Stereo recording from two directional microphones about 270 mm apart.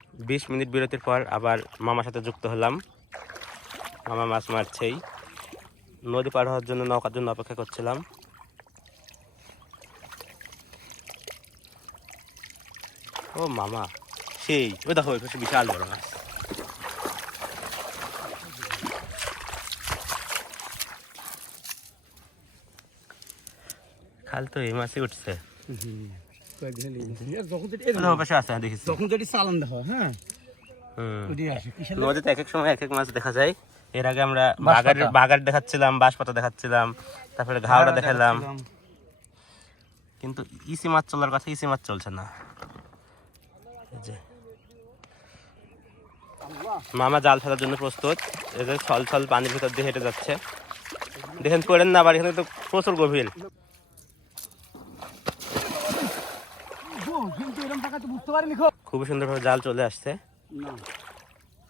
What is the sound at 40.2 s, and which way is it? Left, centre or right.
Speech, centre.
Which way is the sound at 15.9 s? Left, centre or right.
Right.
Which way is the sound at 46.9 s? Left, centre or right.
Centre.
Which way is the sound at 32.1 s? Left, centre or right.
Centre.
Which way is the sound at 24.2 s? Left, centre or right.
Centre.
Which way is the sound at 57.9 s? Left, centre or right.
Centre.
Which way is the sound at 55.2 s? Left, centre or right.
Centre.